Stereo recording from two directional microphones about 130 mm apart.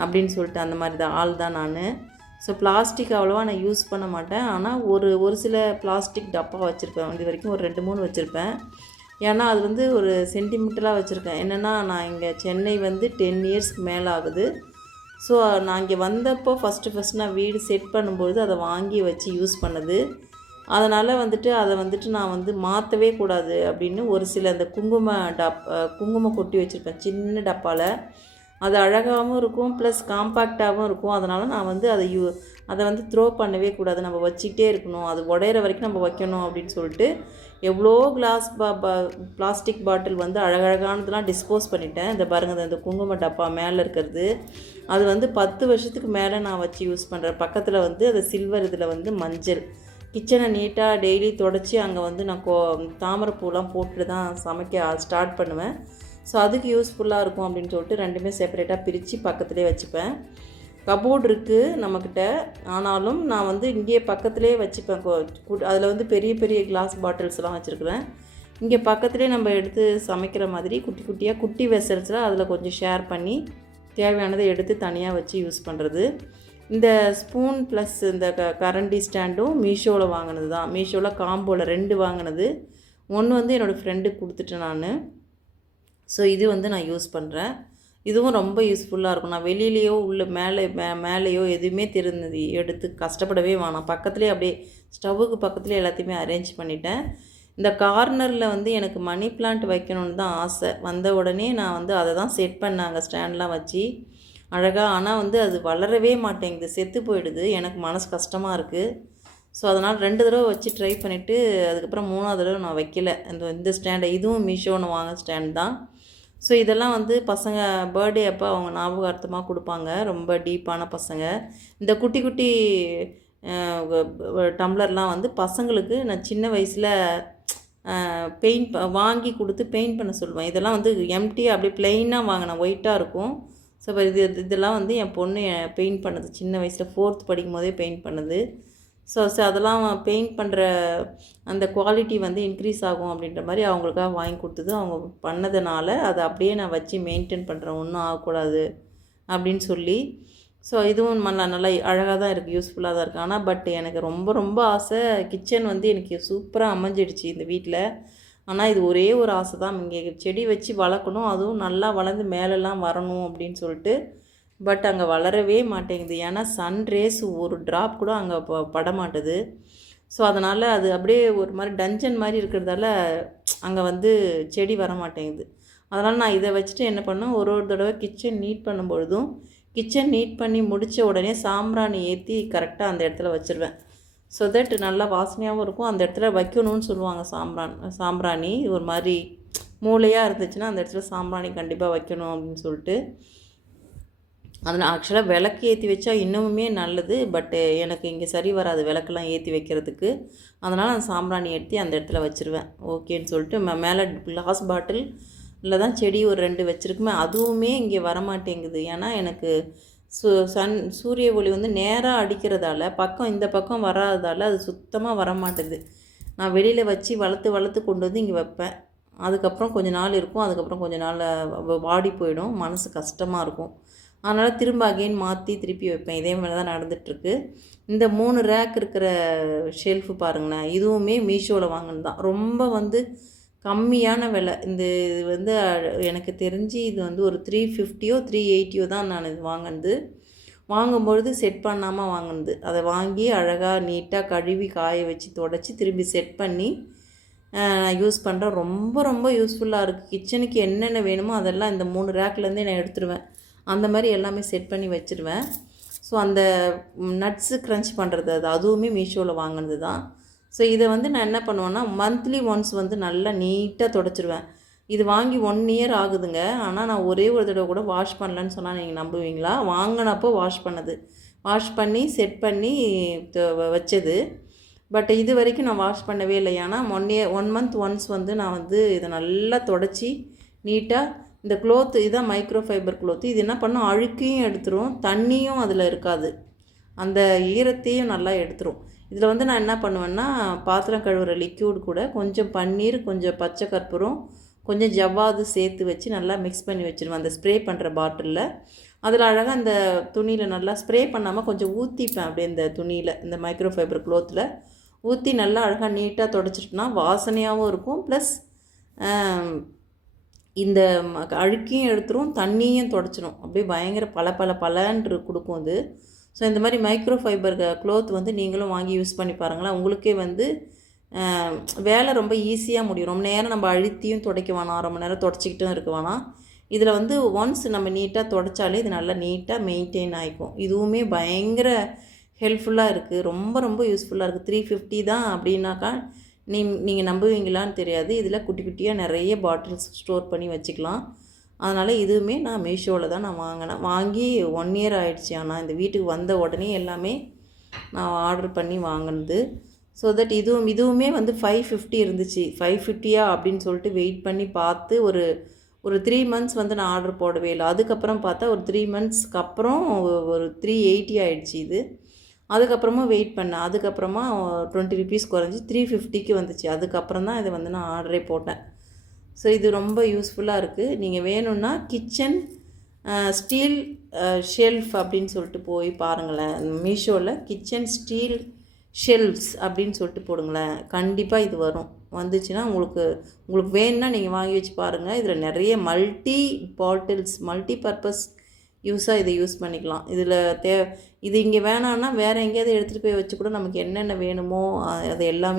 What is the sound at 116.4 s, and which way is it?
Speech, 15° right (ahead or behind).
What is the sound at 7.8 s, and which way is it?
Speech, centre (ahead or behind).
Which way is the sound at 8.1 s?
15° right (ahead or behind).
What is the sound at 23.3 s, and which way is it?
Speech, 20° right (ahead or behind).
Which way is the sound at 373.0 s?
20° right (ahead or behind).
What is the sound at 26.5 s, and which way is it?
Speech, 20° right (ahead or behind).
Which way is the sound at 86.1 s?
15° right (ahead or behind).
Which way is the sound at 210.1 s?
15° right (ahead or behind).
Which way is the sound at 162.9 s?
15° right (ahead or behind).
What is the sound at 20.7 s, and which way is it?
Speech, 20° right (ahead or behind).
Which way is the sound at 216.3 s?
20° right (ahead or behind).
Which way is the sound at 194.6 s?
15° right (ahead or behind).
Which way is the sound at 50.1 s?
15° right (ahead or behind).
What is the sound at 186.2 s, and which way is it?
Speech, 15° right (ahead or behind).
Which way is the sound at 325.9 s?
20° right (ahead or behind).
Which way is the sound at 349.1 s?
20° right (ahead or behind).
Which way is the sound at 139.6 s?
15° right (ahead or behind).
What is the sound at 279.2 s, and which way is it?
Speech, 20° right (ahead or behind).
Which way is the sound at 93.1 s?
15° right (ahead or behind).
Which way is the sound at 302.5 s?
20° right (ahead or behind).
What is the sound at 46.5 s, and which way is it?
A woman's voice, 15° right (ahead or behind).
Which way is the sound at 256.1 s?
20° right (ahead or behind).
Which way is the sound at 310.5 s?
20° right (ahead or behind).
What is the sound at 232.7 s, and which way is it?
Speech, 20° right (ahead or behind).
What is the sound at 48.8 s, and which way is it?
Speech, centre (ahead or behind).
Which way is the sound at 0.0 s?
15° right (ahead or behind).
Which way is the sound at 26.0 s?
5° right (ahead or behind).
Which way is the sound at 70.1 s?
15° right (ahead or behind).